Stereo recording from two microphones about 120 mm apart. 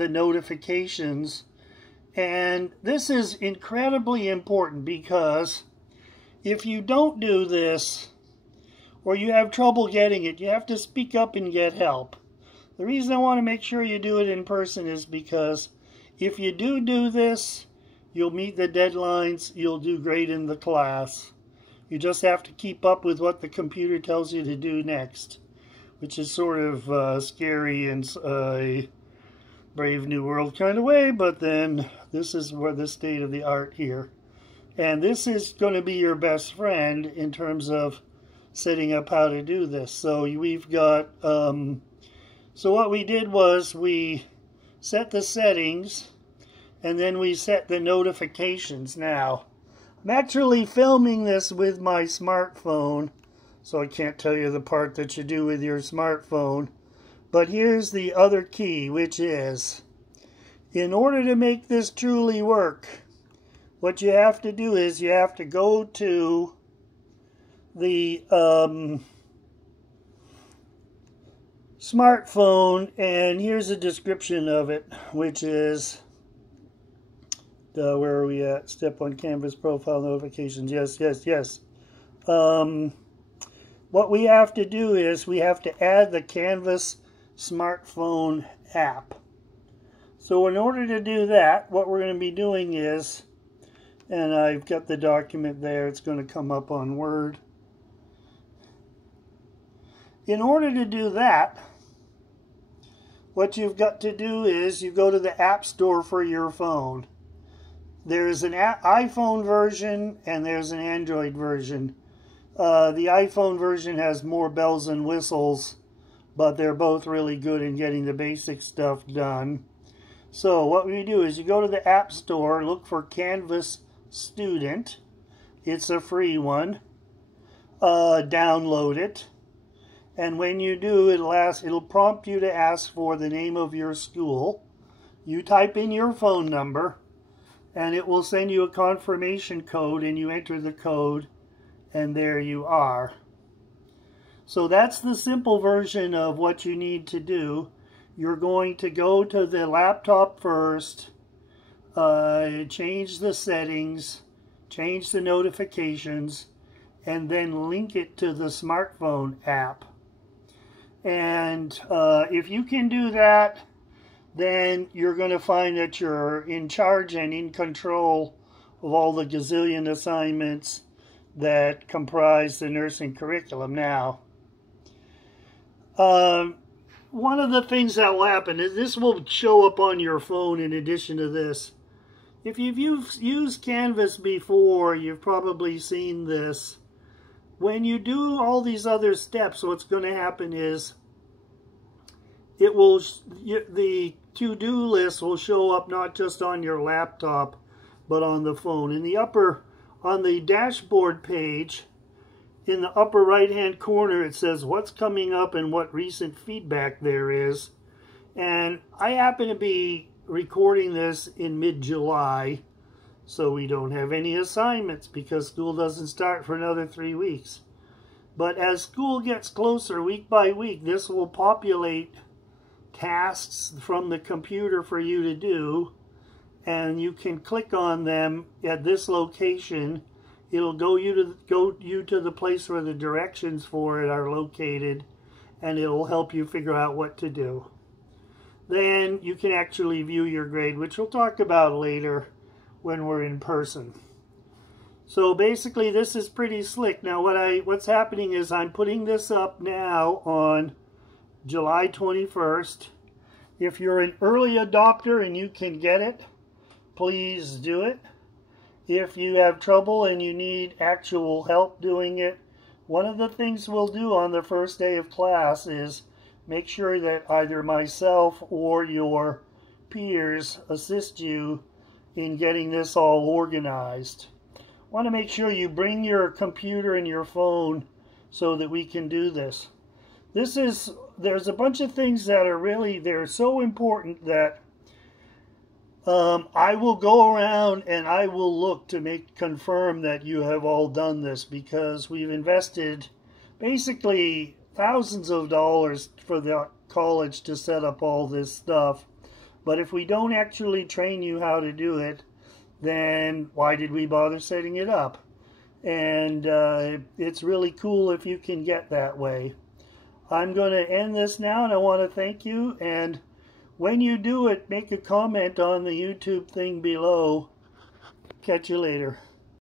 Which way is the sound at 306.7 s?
35° left (ahead or behind).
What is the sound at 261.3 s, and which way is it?
Speech, 20° left (ahead or behind).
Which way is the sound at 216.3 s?
15° left (ahead or behind).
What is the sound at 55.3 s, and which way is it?
Speech, 25° left (ahead or behind).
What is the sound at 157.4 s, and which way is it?
Speech, 15° left (ahead or behind).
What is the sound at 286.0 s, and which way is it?
Speech, centre (ahead or behind).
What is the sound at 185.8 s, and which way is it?
Speech, centre (ahead or behind).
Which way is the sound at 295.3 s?
35° left (ahead or behind).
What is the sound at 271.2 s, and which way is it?
Speech, 25° left (ahead or behind).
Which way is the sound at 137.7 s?
25° left (ahead or behind).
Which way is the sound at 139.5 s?
10° left (ahead or behind).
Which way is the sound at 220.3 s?
Centre (ahead or behind).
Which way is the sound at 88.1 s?
Centre (ahead or behind).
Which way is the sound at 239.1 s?
15° left (ahead or behind).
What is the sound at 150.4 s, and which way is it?
Speech, 35° left (ahead or behind).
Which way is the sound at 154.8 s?
15° left (ahead or behind).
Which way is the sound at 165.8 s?
Centre (ahead or behind).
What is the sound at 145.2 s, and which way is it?
Speech, 15° left (ahead or behind).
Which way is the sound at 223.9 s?
15° left (ahead or behind).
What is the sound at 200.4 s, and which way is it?
Speech, 5° left (ahead or behind).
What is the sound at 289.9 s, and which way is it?
Speech, 5° left (ahead or behind).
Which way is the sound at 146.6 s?
20° left (ahead or behind).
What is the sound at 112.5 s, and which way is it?
Speech, 10° left (ahead or behind).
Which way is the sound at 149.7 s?
25° left (ahead or behind).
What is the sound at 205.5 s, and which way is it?
Speech, 15° left (ahead or behind).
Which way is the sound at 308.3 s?
35° left (ahead or behind).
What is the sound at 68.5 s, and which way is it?
Speech, 5° left (ahead or behind).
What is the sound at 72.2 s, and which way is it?
Speech, 15° left (ahead or behind).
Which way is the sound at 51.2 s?
30° left (ahead or behind).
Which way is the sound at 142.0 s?
25° left (ahead or behind).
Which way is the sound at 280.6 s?
15° left (ahead or behind).